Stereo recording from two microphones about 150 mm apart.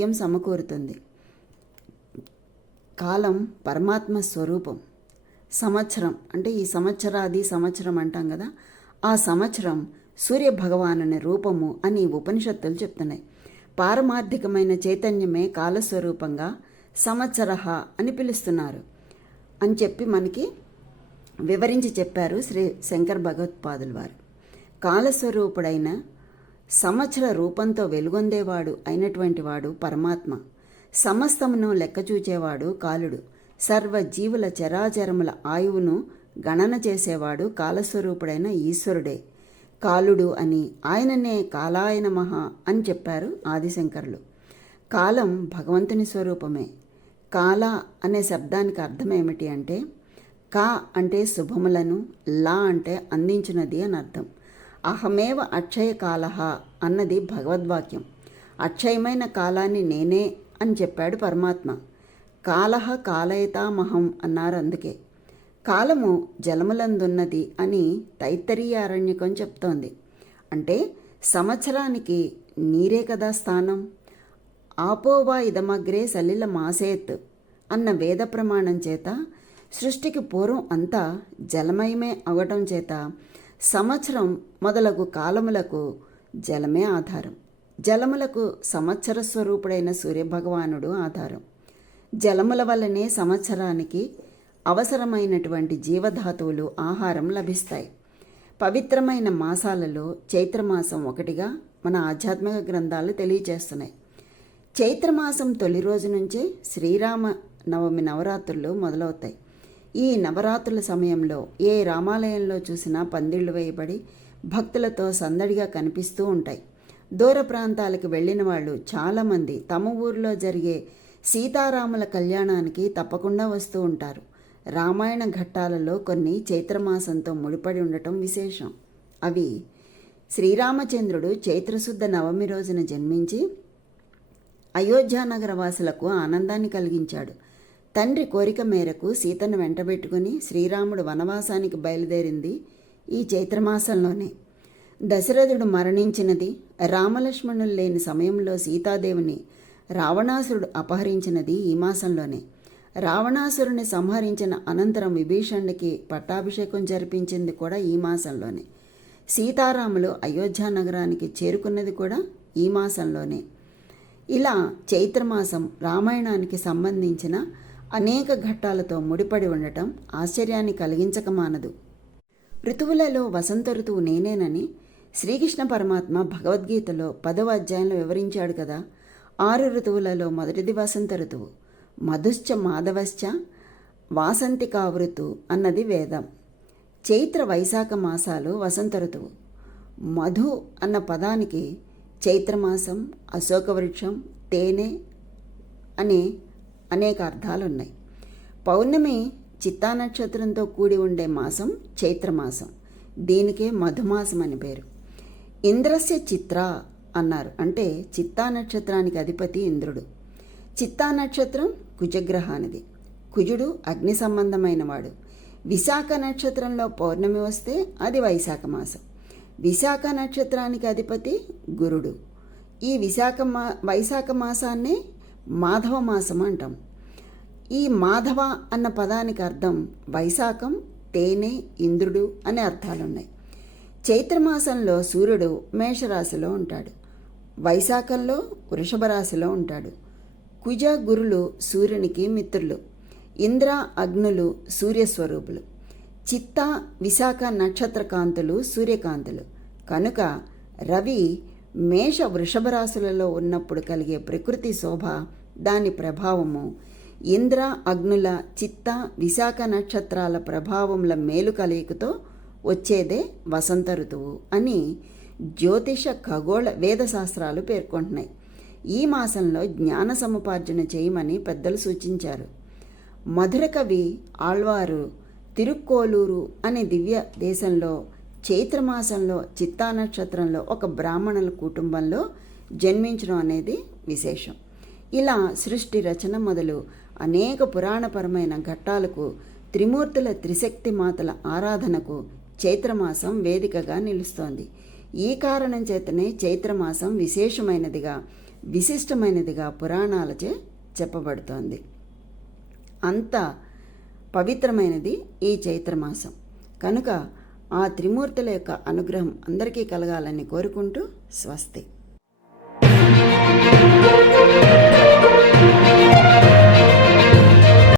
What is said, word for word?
విజయం సమకూరుతుంది. కాలం పరమాత్మ స్వరూపం. సంవత్సరం అంటే ఈ సంవత్సరాది సంవత్సరం అంటాం కదా, ఆ సంవత్సరం సూర్య భగవానుని రూపము అని ఉపనిషత్తులు చెప్తున్నాయి. పారమార్థికమైన చైతన్యమే కాలస్వరూపంగా సంవత్సర అని పిలుస్తున్నారు అని చెప్పి మనకి వివరించి చెప్పారు శ్రీ శంకర భగవత్పాదుల వారు. కాలస్వరూపుడైన సంవత్సర రూపంతో వెలుగొందేవాడు అయినటువంటి వాడు పరమాత్మ. సమస్తమును లెక్కచూచేవాడు కాలుడు. సర్వజీవుల చరాచరముల ఆయువును గణన చేసేవాడు కాలస్వరూపుడైన ఈశ్వరుడే. కాలుడు అని ఆయననే కాలాయ నమః అని చెప్పారు ఆదిశంకరులు. కాలం భగవంతుని స్వరూపమే. కాల అనే శబ్దానికి అర్థం ఏమిటి అంటే, కా అంటే శుభములను, లా అంటే అందించినది అని అర్థం. అహమేవ అక్షయ కాలః అన్నది భగవద్వాక్యం. అక్షయమైన కాలాన్ని నేనే అని చెప్పాడు పరమాత్మ. కాలః కాలయతామహం అన్నారు. అందుకే కాలము జలములందున్నది అని తైత్తరీయ అరణ్యకం చెప్తోంది. అంటే సంవత్సరానికి నీరే కదా స్థానం. ఆపోవా ఇదమగ్రే సలిల మాసేత్ అన్న వేద ప్రమాణం చేత సృష్టికి పూర్వం అంతా జలమయమే అవటం చేత సంవత్సరం మొదలగు కాలములకు జలమే ఆధారం. జలములకు సంవత్సర స్వరూపుడైన సూర్యభగవానుడు ఆధారం. జలముల వల్లనే సంవత్సరానికి అవసరమైనటువంటి జీవధాతువులు ఆహారం లభిస్తాయి. పవిత్రమైన మాసాలలో చైత్రమాసం ఒకటిగా మన ఆధ్యాత్మిక గ్రంథాలు తెలియజేస్తున్నాయి. చైత్రమాసం తొలి రోజు నుంచే శ్రీరామ నవమి నవరాత్రులు మొదలవుతాయి. ఈ నవరాత్రుల సమయంలో ఏ రామాలయంలో చూసినా పందిళ్లు వేయబడి భక్తులతో సందడిగా కనిపిస్తూ ఉంటాయి. దూర ప్రాంతాలకు వెళ్ళిన వాళ్ళు చాలామంది తమ ఊరిలో జరిగే సీతారాముల కళ్యాణానికి తప్పకుండా వస్తూ ఉంటారు. రామాయణ ఘట్టాలలో కొన్ని చైత్రమాసంతో ముడిపడి ఉండటం విశేషం. అవి శ్రీరామచంద్రుడు చైత్రశుద్ధ నవమి రోజున జన్మించి అయోధ్యానగర వాసులకు ఆనందాన్ని కలిగించాడు. తండ్రి కోరిక మేరకు సీతను వెంటబెట్టుకుని శ్రీరాముడు వనవాసానికి బయలుదేరింది ఈ చైత్రమాసంలోనే. దశరథుడు మరణించినది, రామలక్ష్మణులు లేని సమయంలో సీతాదేవిని రావణాసురుడు అపహరించినది ఈ మాసంలోనే. రావణాసురుని సంహరించిన అనంతరం విభీషణుడికి పట్టాభిషేకం జరిపించింది కూడా ఈ మాసంలోనే. సీతారాములు అయోధ్య నగరానికి చేరుకున్నది కూడా ఈ మాసంలోనే. ఇలా చైత్రమాసం రామాయణానికి సంబంధించిన అనేక ఘట్టాలతో ముడిపడి ఉండటం ఆశ్చర్యాన్ని కలిగించక మానదు. ఋతువులలో వసంత ఋతువు నేనేనని శ్రీకృష్ణ పరమాత్మ భగవద్గీతలో పదవ అధ్యాయంలో వివరించాడు కదా. ఆరు ఋతువులలో మొదటిది వసంత ఋతువు. మధుశ్చ మాధవశ్చ వాసంతికావృతు అన్నది వేదం. చైత్ర వైశాఖ మాసాలు వసంత ఋతువు. మధు అన్న పదానికి చైత్రమాసం, అశోకవృక్షం, తేనె అనే అనేక అర్థాలున్నాయి. పౌర్ణమి చిత్తా నక్షత్రంతో కూడి ఉండే మాసం చైత్రమాసం. దీనికే మధుమాసం అని పేరు. ఇంద్రస్య చిత్ర అన్నారు, అంటే చిత్తా నక్షత్రానికి అధిపతి ఇంద్రుడు. చిత్తా నక్షత్రం కుజగ్రహానిది. కుజుడు అగ్ని సంబంధమైన వాడు. విశాఖ నక్షత్రంలో పౌర్ణమి వస్తే అది వైశాఖ మాసం. విశాఖ నక్షత్రానికి అధిపతి గురుడు. ఈ విశాఖ మా వైశాఖ మాసాన్నే మాధవ మాసం అంటాం. ఈ మాధవ అన్న పదానికి అర్థం వైశాఖం, తేనె, ఇంద్రుడు అనే అర్థాలున్నాయి. చైత్రమాసంలో సూర్యుడు మేషరాశిలో ఉంటాడు. వైశాఖంలో వృషభ రాశిలో ఉంటాడు. కుజ గురులు సూర్యునికి మిత్రులు. ఇంద్ర అగ్నులు సూర్యస్వరూపులు. చిత్త విశాఖ నక్షత్రకాంతులు సూర్యకాంతులు. కనుక రవి మేష వృషభ రాశులలో ఉన్నప్పుడు కలిగే ప్రకృతి శోభ, దాని ప్రభావము, ఇంద్ర అగ్నుల చిత్త విశాఖ నక్షత్రాల ప్రభావముల మేలు కలయికతో వచ్చేదే వసంత ఋతువు అని జ్యోతిష ఖగోళ వేదశాస్త్రాలు పేర్కొంటున్నాయి. ఈ మాసంలో జ్ఞాన సముపార్జన చేయమని పెద్దలు సూచించారు. మధుర కవి ఆళ్వారు తిరుక్కోలూరు అనే దివ్య దేశంలో చైత్రమాసంలో చిత్తా నక్షత్రంలో ఒక బ్రాహ్మణుల కుటుంబంలో జన్మించడం అనేది విశేషం. ఇలా సృష్టి రచన మొదలు అనేక పురాణపరమైన ఘట్టాలకు, త్రిమూర్తుల త్రిశక్తి మాతల ఆరాధనకు చైత్రమాసం వేదికగా నిలుస్తోంది. ఈ కారణం చేతనే చైత్రమాసం విశేషమైనదిగా, విశిష్టమైనదిగా పురాణాలచే చెప్పబడుతోంది. అంత పవిత్రమైనది ఈ చైత్రమాసం. కనుక ఆ త్రిమూర్తుల యొక్క అనుగ్రహం అందరికీ కలగాలని కోరుకుంటూ స్వస్తి.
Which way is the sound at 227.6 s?
20° right (ahead or behind).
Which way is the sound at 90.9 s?
15° right (ahead or behind).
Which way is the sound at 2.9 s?
25° right (ahead or behind).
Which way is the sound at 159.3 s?
20° right (ahead or behind).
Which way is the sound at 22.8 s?
20° right (ahead or behind).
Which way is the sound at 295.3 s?
15° right (ahead or behind).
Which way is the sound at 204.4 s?
15° right (ahead or behind).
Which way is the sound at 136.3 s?
15° right (ahead or behind).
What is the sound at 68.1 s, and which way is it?
Speech, 15° right (ahead or behind).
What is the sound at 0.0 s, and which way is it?
A woman's voice, 20° right (ahead or behind).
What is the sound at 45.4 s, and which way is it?
Speech, 15° right (ahead or behind).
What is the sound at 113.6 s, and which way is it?
A woman's voice, 15° right (ahead or behind).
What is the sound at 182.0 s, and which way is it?
A woman's voice, 15° right (ahead or behind).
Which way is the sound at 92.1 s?
15° right (ahead or behind).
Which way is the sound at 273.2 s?
15° right (ahead or behind).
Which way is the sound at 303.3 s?
10° right (ahead or behind).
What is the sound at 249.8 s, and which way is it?
A woman's voice, 15° right (ahead or behind).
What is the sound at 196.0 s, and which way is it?
A woman's voice, 15° right (ahead or behind).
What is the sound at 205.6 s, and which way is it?
A woman's voice, 15° right (ahead or behind).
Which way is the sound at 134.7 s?
20° right (ahead or behind).